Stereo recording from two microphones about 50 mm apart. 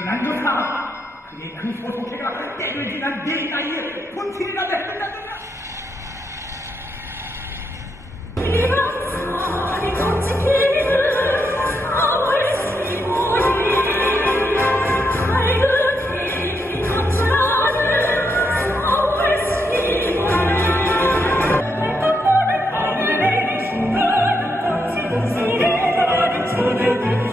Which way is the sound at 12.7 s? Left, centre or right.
Left.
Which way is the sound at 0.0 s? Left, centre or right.
Left.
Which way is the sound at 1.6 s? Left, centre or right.
Left.